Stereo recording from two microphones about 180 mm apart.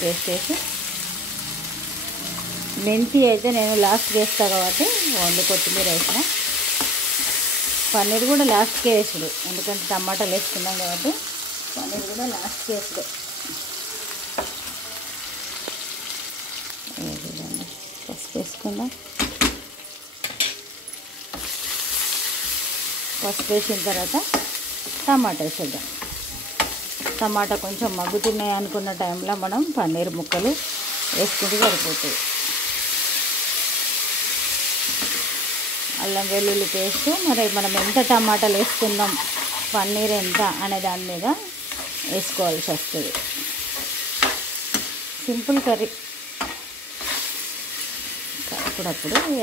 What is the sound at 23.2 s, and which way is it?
Stir, 5° right (ahead or behind).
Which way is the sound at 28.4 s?
20° left (ahead or behind).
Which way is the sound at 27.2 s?
Centre (ahead or behind).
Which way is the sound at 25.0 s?
Centre (ahead or behind).